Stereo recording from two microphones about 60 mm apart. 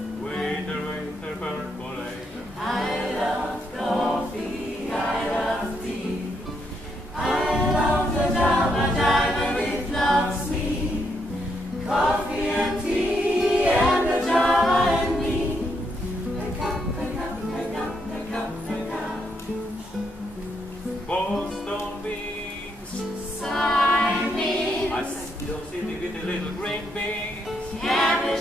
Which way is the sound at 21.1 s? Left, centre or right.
Left.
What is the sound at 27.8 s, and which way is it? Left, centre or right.
Music, centre.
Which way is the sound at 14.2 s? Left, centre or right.
Centre.